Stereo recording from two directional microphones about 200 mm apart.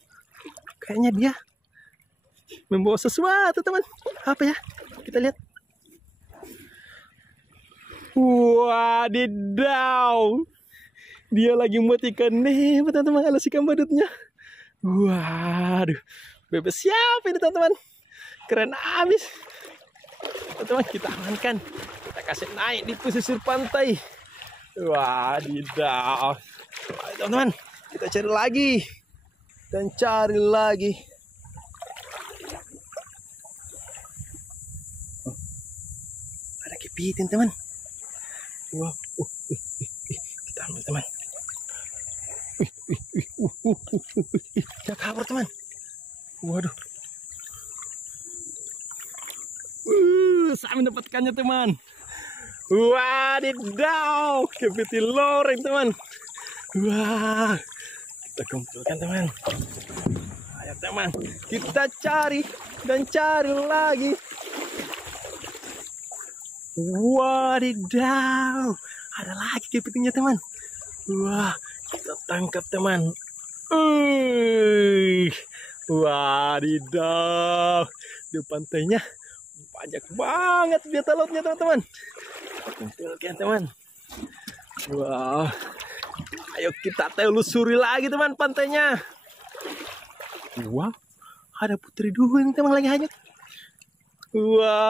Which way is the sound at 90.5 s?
10° right (ahead or behind).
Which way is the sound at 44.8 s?
5° right (ahead or behind).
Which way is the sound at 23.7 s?
5° right (ahead or behind).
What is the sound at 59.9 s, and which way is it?
Rowboat, 20° right (ahead or behind).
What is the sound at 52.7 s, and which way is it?
Speech, 5° right (ahead or behind).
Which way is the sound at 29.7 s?
10° right (ahead or behind).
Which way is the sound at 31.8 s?
10° right (ahead or behind).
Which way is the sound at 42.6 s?
30° right (ahead or behind).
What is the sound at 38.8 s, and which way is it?
Insect, 5° right (ahead or behind).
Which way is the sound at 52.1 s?
20° right (ahead or behind).